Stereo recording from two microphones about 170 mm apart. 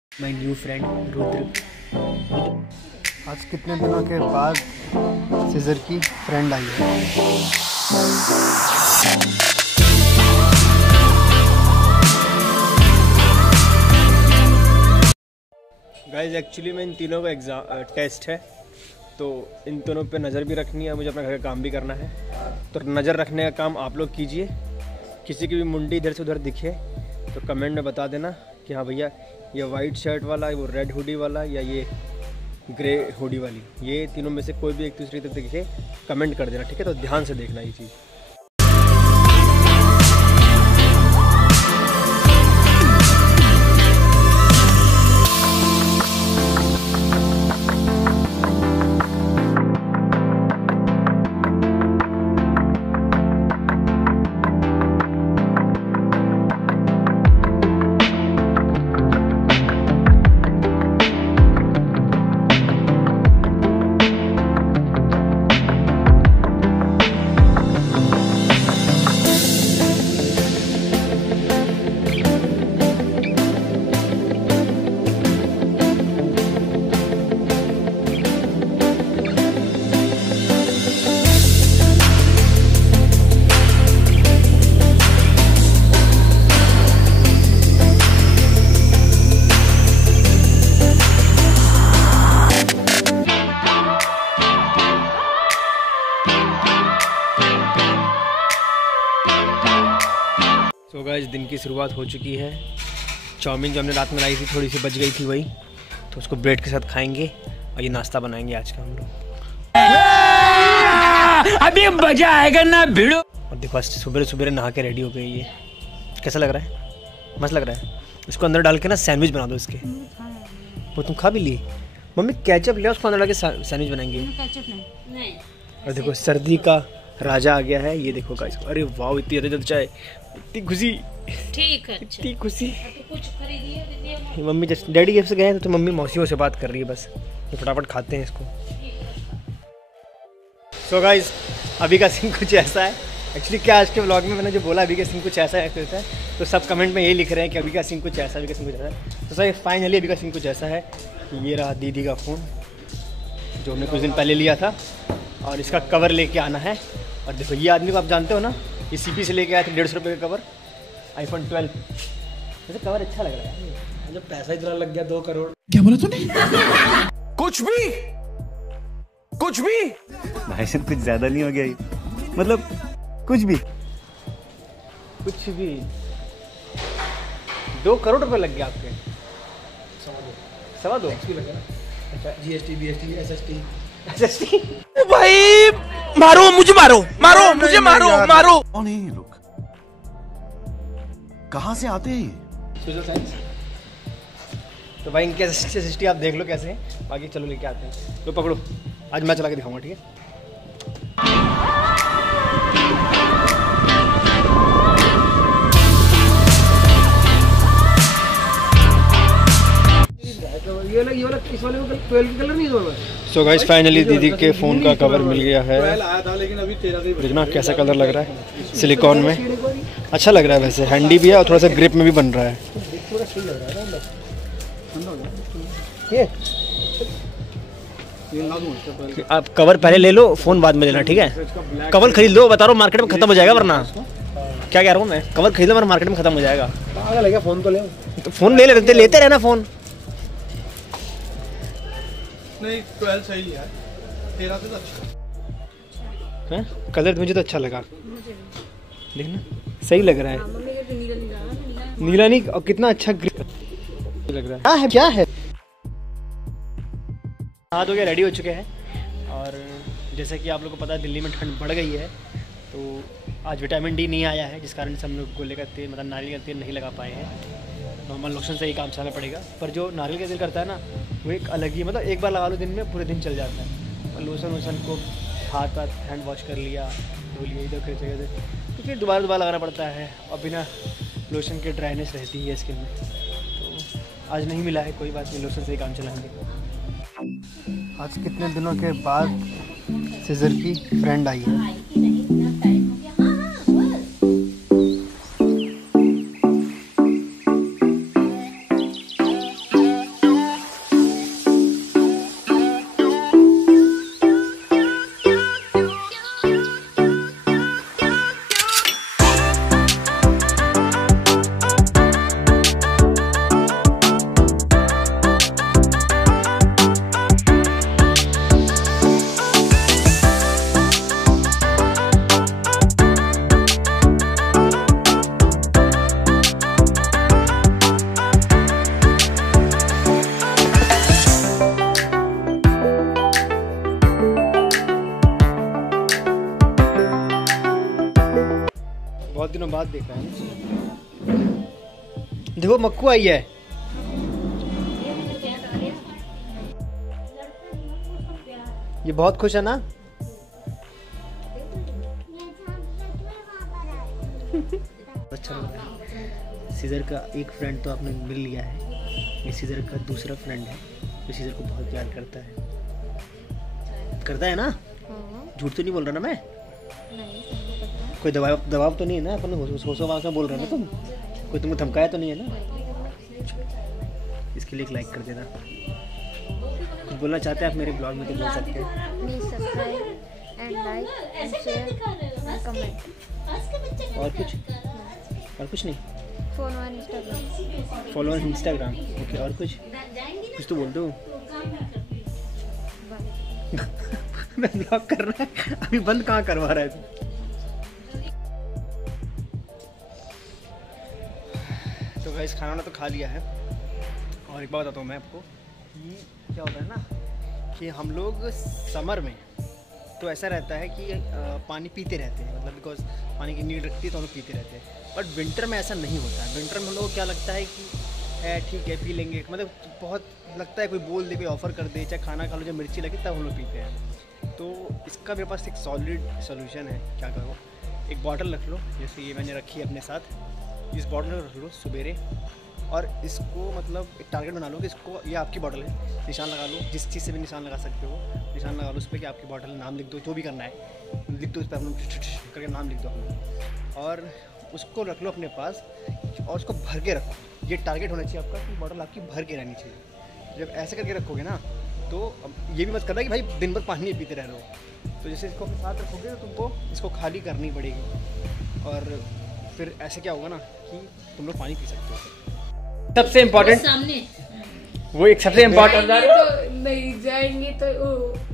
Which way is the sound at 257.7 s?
Centre (ahead or behind).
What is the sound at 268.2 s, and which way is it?
Speech, centre (ahead or behind).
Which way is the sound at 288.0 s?
10° right (ahead or behind).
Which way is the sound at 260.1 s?
5° right (ahead or behind).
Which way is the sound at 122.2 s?
20° right (ahead or behind).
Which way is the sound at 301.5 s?
5° left (ahead or behind).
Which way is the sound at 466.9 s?
5° left (ahead or behind).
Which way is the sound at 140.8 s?
10° right (ahead or behind).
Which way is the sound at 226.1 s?
15° left (ahead or behind).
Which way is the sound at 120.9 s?
20° left (ahead or behind).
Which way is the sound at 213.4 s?
Centre (ahead or behind).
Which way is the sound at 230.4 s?
15° left (ahead or behind).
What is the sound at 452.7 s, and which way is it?
Speech, centre (ahead or behind).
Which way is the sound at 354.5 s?
Centre (ahead or behind).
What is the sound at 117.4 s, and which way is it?
Speech, 15° left (ahead or behind).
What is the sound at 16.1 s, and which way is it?
A man's voice, centre (ahead or behind).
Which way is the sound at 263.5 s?
Centre (ahead or behind).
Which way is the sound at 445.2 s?
5° right (ahead or behind).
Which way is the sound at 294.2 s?
5° right (ahead or behind).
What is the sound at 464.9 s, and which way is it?
Speech, 10° right (ahead or behind).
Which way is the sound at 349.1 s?
10° right (ahead or behind).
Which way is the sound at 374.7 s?
10° left (ahead or behind).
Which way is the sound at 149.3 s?
20° right (ahead or behind).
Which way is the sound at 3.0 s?
Centre (ahead or behind).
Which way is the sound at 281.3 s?
5° right (ahead or behind).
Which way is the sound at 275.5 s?
Centre (ahead or behind).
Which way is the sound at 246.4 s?
Centre (ahead or behind).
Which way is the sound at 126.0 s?
20° right (ahead or behind).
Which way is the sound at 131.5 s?
60° right (ahead or behind).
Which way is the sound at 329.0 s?
Centre (ahead or behind).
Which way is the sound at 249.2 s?
5° right (ahead or behind).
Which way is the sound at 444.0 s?
Centre (ahead or behind).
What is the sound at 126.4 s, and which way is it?
Speech, 40° right (ahead or behind).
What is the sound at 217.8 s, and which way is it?
Speech, 10° left (ahead or behind).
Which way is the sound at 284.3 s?
10° right (ahead or behind).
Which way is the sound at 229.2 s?
Centre (ahead or behind).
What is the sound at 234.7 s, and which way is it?
Speech, 10° left (ahead or behind).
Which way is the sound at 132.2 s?
5° right (ahead or behind).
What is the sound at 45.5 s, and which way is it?
Music, centre (ahead or behind).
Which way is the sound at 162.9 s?
5° right (ahead or behind).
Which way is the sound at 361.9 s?
Centre (ahead or behind).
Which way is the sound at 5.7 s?
Centre (ahead or behind).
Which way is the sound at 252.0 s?
10° right (ahead or behind).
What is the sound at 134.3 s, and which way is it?
Speech, 35° right (ahead or behind).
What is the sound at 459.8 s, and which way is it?
Speech, 5° right (ahead or behind).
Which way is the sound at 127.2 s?
25° right (ahead or behind).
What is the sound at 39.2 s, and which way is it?
Music, centre (ahead or behind).